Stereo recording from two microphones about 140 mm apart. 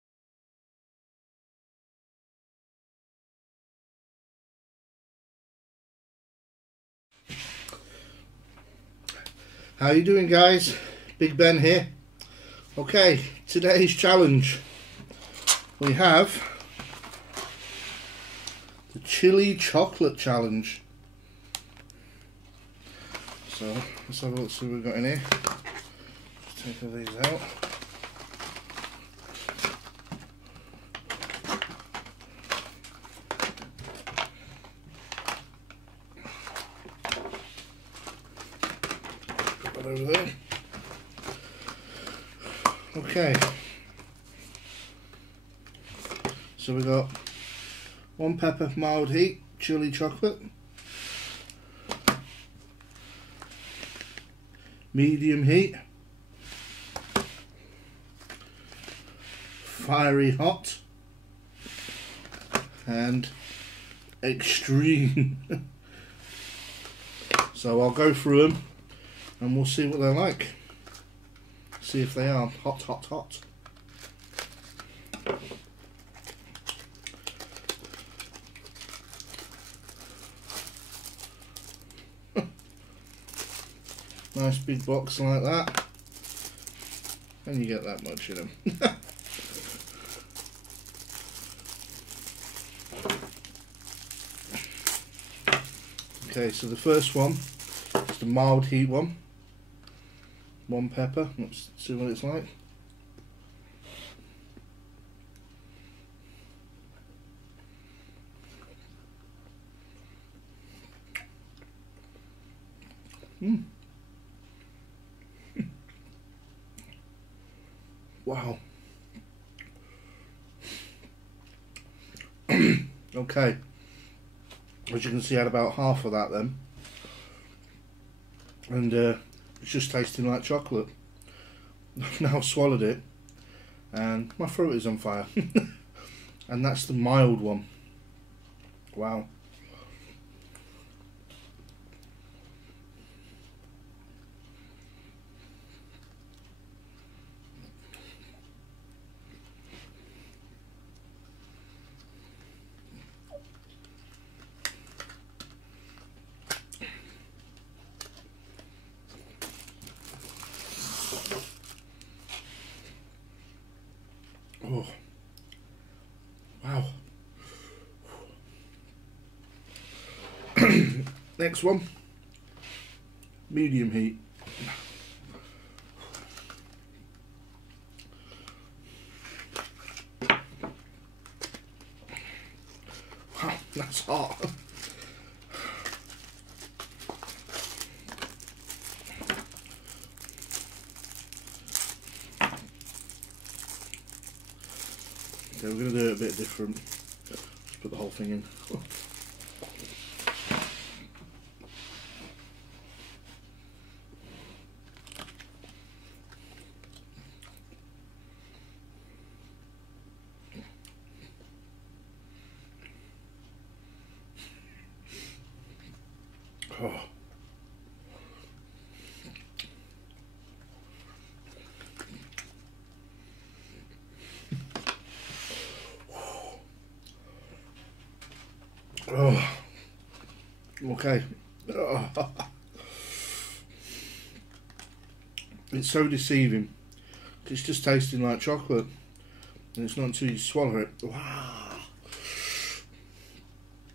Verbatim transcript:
How you doing, guys? Big Ben here. Okay, today's challenge. We have the chili chocolate challenge. So let's have a look, see what we've got in here. Just take all these out. Put that over there. Okay. So we got one pepper mild heat chili chocolate, medium heat, fiery hot, and extreme. So I'll go through them and we'll see what they're like. See if they are hot, hot, hot. Nice big box like that, and you get that much in them. Okay, so the first one is the mild heat one. One pepper. Let's see what it's like. Mm. Wow. Okay. As you can see, I had about half of that then. And uh, it's just tasting like chocolate. I've now swallowed it and my throat is on fire. And that's the mild one. Wow. Oh, wow. Next one, medium heat. Wow, that's hot. Okay, we're going to do it a bit different. Just put the whole thing in. Oh. Oh, okay. Oh. It's so deceiving. It's just tasting like chocolate, and it's not until you swallow it. Wow.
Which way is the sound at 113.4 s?
15° right (ahead or behind).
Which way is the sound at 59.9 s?
15° right (ahead or behind).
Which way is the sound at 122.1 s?
15° right (ahead or behind).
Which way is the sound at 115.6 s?
15° right (ahead or behind).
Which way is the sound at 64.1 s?
15° right (ahead or behind).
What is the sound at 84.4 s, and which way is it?
Speech, 20° right (ahead or behind).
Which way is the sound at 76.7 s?
20° right (ahead or behind).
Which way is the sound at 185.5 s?
20° right (ahead or behind).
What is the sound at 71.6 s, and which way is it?
Speech, 15° right (ahead or behind).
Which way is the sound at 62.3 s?
15° right (ahead or behind).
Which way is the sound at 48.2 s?
20° right (ahead or behind).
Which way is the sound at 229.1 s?
10° right (ahead or behind).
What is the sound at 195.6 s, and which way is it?
Rattle, 20° right (ahead or behind).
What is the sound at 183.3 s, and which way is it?
Dog, 15° right (ahead or behind).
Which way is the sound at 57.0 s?
35° right (ahead or behind).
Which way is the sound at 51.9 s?
40° right (ahead or behind).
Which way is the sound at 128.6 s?
20° right (ahead or behind).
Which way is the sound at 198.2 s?
20° right (ahead or behind).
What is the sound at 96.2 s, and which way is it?
Speech, 15° right (ahead or behind).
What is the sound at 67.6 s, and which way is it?
Speech, 20° right (ahead or behind).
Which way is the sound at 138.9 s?
20° right (ahead or behind).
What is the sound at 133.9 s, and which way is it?
Speech, 20° right (ahead or behind).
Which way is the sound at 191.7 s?
15° right (ahead or behind).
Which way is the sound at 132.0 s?
15° right (ahead or behind).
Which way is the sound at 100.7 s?
15° right (ahead or behind).